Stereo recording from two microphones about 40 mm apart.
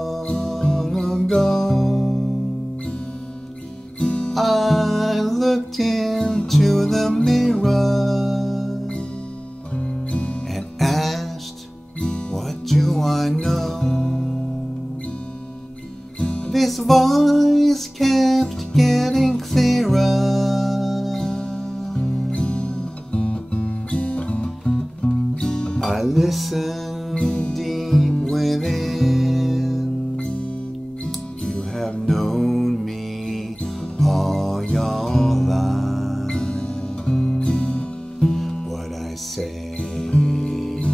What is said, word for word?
Long ago, I looked into the mirror and asked, what do I know? This voice kept getting clearer. I listened deep within. You have known me all your life. What I say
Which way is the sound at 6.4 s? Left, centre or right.
Centre.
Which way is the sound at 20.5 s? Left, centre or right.
Centre.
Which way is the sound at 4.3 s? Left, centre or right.
Centre.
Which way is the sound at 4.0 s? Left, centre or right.
Left.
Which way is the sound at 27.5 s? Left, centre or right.
Centre.